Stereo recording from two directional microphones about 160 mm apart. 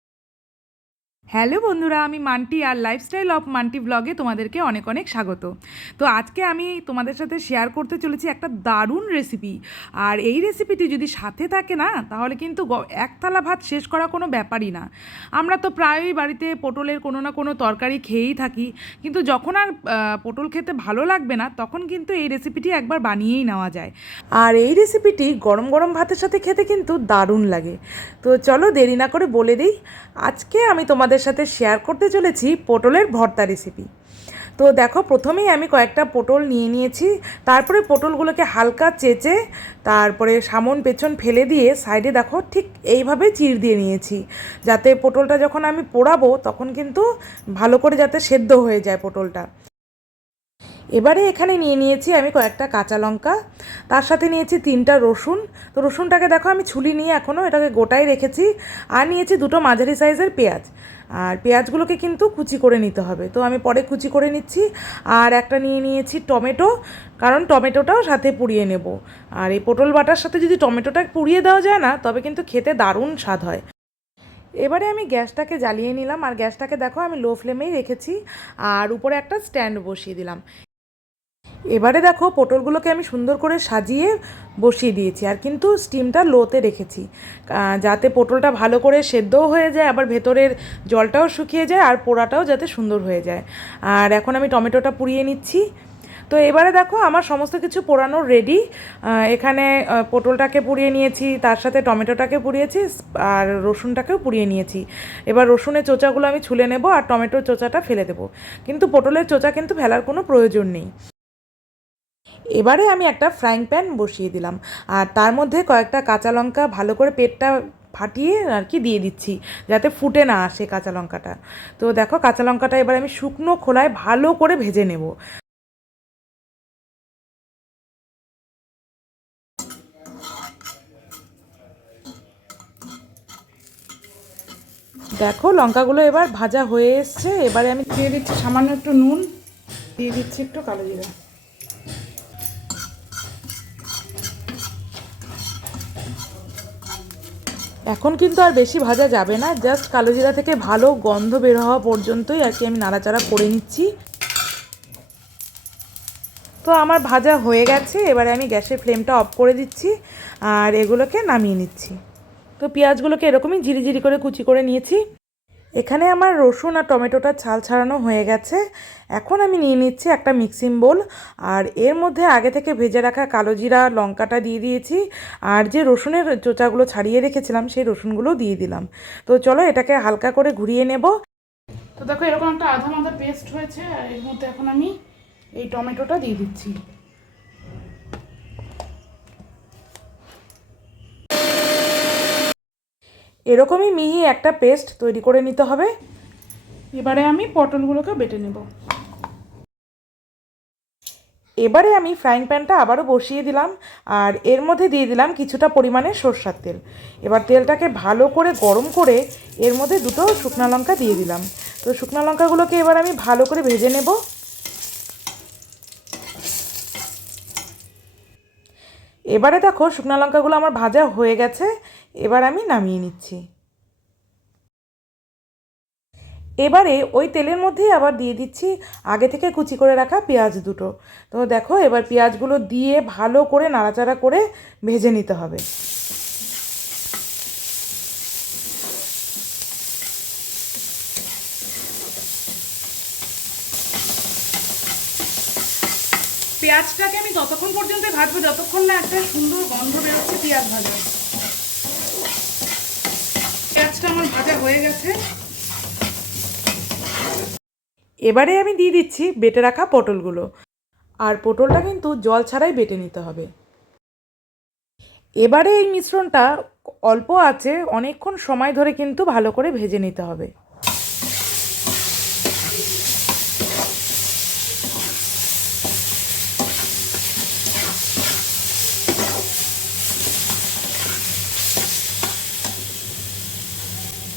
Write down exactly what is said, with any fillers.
Hello বন্ধুরা, আমি মান্টি আর lifestyle of Manti ব্লগে তোমাদেরকে অনেক অনেক স্বাগত। তো আজকে আমি তোমাদের সাথে শেয়ার করতে চলেছি একটা দারুণ রেসিপি। আর এই রেসিপিটি যদি সাথে থাকে না, তাহলে কিন্তু এক থালা ভাত শেষ করা কোনো ব্যাপারই না। আমরা তো প্রায়ই বাড়িতে পটলের কোনো না কোনো তরকারি খেয়েই থাকি, কিন্তু যখন আর পটল খেতে ভালো লাগবে না, তখন কিন্তু এই রেসিপিটি একবার বানিয়েই নেওয়া যায়। আর এই রেসিপিটি গরম গরম ভাতের সাথে খেতে কিন্তু দারুণ লাগে। তো চলো দেরি না করে বলে দিই, আজকে আমি তোমাদের সাথে শেয়ার করতে চলেছি পটলের ভর্তা রেসিপি। তো দেখো, প্রথমেই আমি কয়েকটা পটল নিয়ে নিয়েছি। তারপরে পটলগুলোকে হালকা চেঁচে তারপরে সামন পেছন ফেলে দিয়ে সাইডে দেখো ঠিক এইভাবে চিড় দিয়ে নিয়েছি, যাতে পটলটা যখন আমি পোড়াবো তখন কিন্তু ভালো করে যাতে সেদ্ধ হয়ে যায় পটলটা। এবারে এখানে নিয়ে নিয়েছি আমি কয়েকটা কাঁচা লঙ্কা, তার সাথে নিয়েছি তিনটা রসুন। তো রসুনটাকে দেখো আমি ছুলি নিয়ে এখনও এটাকে গোটাই রেখেছি। আর নিয়েছি দুটো মাঝারি সাইজের পেঁয়াজ, আর পেঁয়াজগুলোকে কিন্তু কুচি করে নিতে হবে, তো আমি পরে কুচি করে নিচ্ছি। আর একটা নিয়ে নিয়েছি টমেটো, কারণ টমেটোটাও সাথে পুড়িয়ে নেব। আর এই পটল বাটার সাথে যদি টমেটোটা পুড়িয়ে দেওয়া যায় না, তবে কিন্তু খেতে দারুণ স্বাদ হয়। এবারে আমি গ্যাসটাকে জ্বালিয়ে নিলাম, আর গ্যাসটাকে দেখো আমি লো ফ্লেমেই রেখেছি, আর উপরে একটা স্ট্যান্ড বসিয়ে দিলাম। এবারে দেখো পটলগুলোকে আমি সুন্দর করে সাজিয়ে বসিয়ে দিয়েছি, আর কিন্তু স্টিমটা লোতে রেখেছি, যাতে পটলটা ভালো করে সেদ্ধও হয়ে যায়, আবার ভেতরের জলটাও শুকিয়ে যায়, আর পোড়াটাও যাতে সুন্দর হয়ে যায়। আর এখন আমি টমেটোটা পুড়িয়ে নিচ্ছি। তো এবারে দেখো আমার সমস্ত কিছু পোড়ানোর রেডি। এখানে পটলটাকে পুড়িয়ে নিয়েছি, তার সাথে টমেটোটাকে পুড়িয়েছি, আর রসুনটাকেও পুড়িয়ে নিয়েছি। এবার রসুনের চোচাগুলো আমি ছুলে নেব, আর টমেটোর চোচাটা ফেলে দেবো, কিন্তু পটলের চোচা কিন্তু ফেলার কোনো প্রয়োজন নেই। এবারে আমি একটা ফ্রাইং প্যান বসিয়ে দিলাম, আর তার মধ্যে কয়েকটা কাঁচা লঙ্কা ভালো করে পেটটা ফাটিয়ে আর কি দিয়ে দিচ্ছি, যাতে ফুটে না আসে কাঁচা লঙ্কাটা। তো দেখো কাঁচা লঙ্কাটা এবার আমি শুকনো খোলায় ভালো করে ভেজে নেব। দেখো লঙ্কাগুলো এবার ভাজা হয়ে এসছে। এবারে আমি দিয়ে দিচ্ছি সামান্য একটু নুন, দিয়ে দিচ্ছি একটু কালো জিরা। এখন কিন্তু আর বেশি ভাজা যাবে না, জাস্ট কালো জিরা থেকে ভালো গন্ধ বের হওয়া পর্যন্তই আর কি আমি নাড়াচাড়া করে নিচ্ছি। তো আমার ভাজা হয়ে গেছে, এবারে আমি গ্যাসের ফ্লেমটা অফ করে দিচ্ছি, আর এগুলোকে নামিয়ে নিচ্ছি। তো পেঁয়াজগুলোকে এরকমই ঝিরিঝিরি করে কুচি করে নিয়েছি। এখানে আমার রসুন আর টমেটোটা ছাল ছাড়ানো হয়ে গেছে। এখন আমি নিয়ে নিচ্ছি একটা মিক্সিং বোল, আর এর মধ্যে আগে থেকে ভেজে রাখা কালো জিরা লঙ্কাটা দিয়ে দিয়েছি, আর যে রসুনের চোচাগুলো ছাড়িয়ে রেখেছিলাম সেই রসুনগুলো দিয়ে দিলাম। তো চলো এটাকে হালকা করে ঘুরিয়ে নেব। তো দেখো এরকম একটা আধা মাথা পেস্ট হয়েছে, আর এর মধ্যে এখন আমি এই টমেটোটা দিয়ে দিচ্ছি। এরকমই মিহি একটা পেস্ট তৈরি করে নিতে হবে। এবারে আমি পটলগুলোকে বেটে নেব। এবারে আমি ফ্রাইং প্যানটা আবারও বসিয়ে দিলাম, আর এর মধ্যে দিয়ে দিলাম কিছুটা পরিমাণে সরষের তেল। এবার তেলটাকে ভালো করে গরম করে এর মধ্যে দুটো শুকনো লঙ্কা দিয়ে দিলাম। তো শুকনো লঙ্কাগুলোকে এবার আমি ভালো করে ভেজে নেব। এবারে দেখো শুকনো লঙ্কাগুলো আমার ভাজা হয়ে গেছে, এবার আমি নামিয়ে নিচ্ছি। এবারে ওই তেলের মধ্যেই আবার দিয়ে দিচ্ছি আগে থেকে কুচি করে রাখা পেঁয়াজ দুটো। তো দেখো এবার পেঁয়াজগুলো দিয়ে ভালো করে নাড়াচাড়া করে ভেজে নিতে হবে। পেঁয়াজটাকে আমি ততক্ষণ পর্যন্ত ভাজবো যতক্ষণ না একটা সুন্দর গন্ধ বেরোচ্ছে পেঁয়াজ ভাজা। পেঁয়াজটা আমার ভাজা হয়ে গেছে। এবারে আমি দিয়ে দিচ্ছি বেটে রাখা পটলগুলো, আর পটলটা কিন্তু জল ছাড়াই বেটে নিতে হবে। এবারে এই মিশ্রণটা অল্প আছে অনেকক্ষণ সময় ধরে কিন্তু ভালো করে ভেজে নিতে হবে।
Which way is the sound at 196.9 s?
5° right (ahead or behind).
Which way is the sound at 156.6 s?
15° right (ahead or behind).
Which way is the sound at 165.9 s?
20° right (ahead or behind).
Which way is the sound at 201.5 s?
25° right (ahead or behind).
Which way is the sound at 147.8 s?
25° right (ahead or behind).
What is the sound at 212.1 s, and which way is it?
Speech, 20° right (ahead or behind).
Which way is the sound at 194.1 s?
20° right (ahead or behind).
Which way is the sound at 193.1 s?
20° right (ahead or behind).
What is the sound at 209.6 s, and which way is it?
Sizzle, 10° right (ahead or behind).